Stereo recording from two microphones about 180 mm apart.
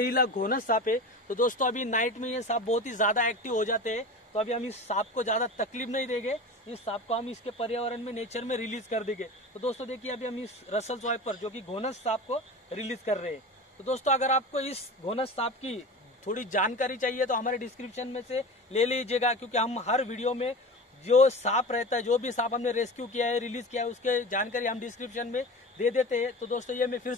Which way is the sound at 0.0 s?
55° left (ahead or behind).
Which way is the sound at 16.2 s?
45° left (ahead or behind).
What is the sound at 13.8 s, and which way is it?
Speech, 35° left (ahead or behind).